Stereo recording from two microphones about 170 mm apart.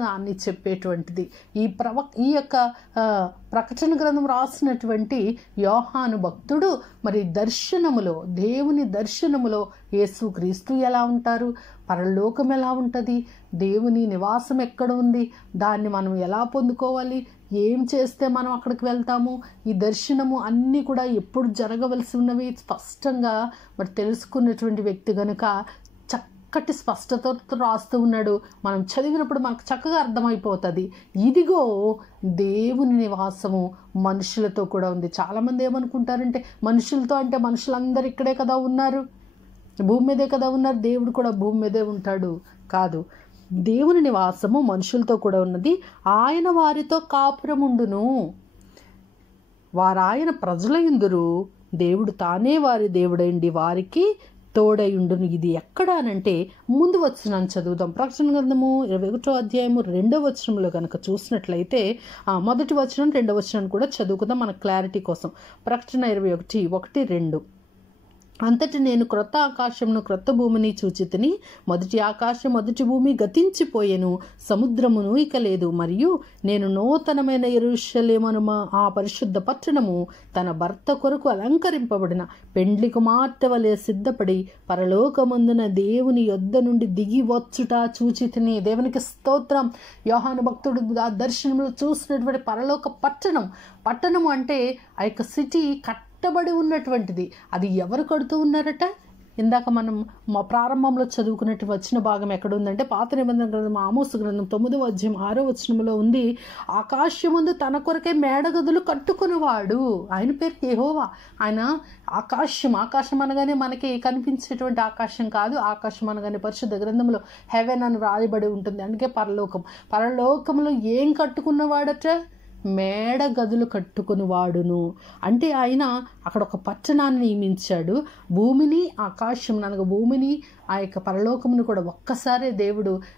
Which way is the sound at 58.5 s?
30° right (ahead or behind).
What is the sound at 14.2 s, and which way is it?
A woman's voice, 30° right (ahead or behind).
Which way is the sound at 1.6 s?
20° left (ahead or behind).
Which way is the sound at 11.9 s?
35° right (ahead or behind).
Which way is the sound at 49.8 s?
30° right (ahead or behind).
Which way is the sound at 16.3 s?
25° right (ahead or behind).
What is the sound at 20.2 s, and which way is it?
A woman's voice, 25° right (ahead or behind).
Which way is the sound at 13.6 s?
15° left (ahead or behind).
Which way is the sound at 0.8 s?
15° right (ahead or behind).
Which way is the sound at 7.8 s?
30° right (ahead or behind).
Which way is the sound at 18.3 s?
35° right (ahead or behind).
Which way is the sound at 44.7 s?
30° right (ahead or behind).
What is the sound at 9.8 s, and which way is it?
Speech, 15° left (ahead or behind).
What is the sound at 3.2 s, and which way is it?
Speech, 35° right (ahead or behind).